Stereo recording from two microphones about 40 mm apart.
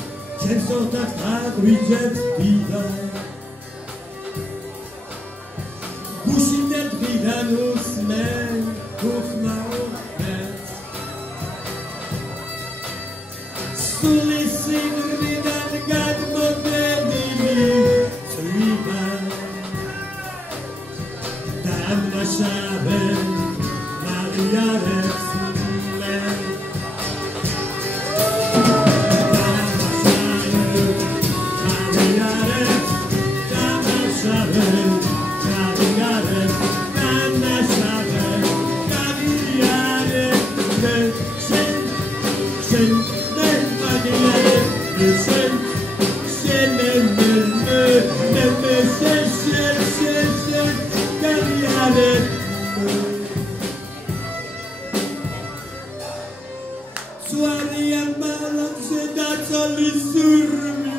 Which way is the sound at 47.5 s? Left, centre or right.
Right.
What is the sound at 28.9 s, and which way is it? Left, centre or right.
Music, right.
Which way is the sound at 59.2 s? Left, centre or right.
Left.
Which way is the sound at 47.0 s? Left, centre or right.
Right.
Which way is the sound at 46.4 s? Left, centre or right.
Right.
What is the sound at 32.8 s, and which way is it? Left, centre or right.
Music, right.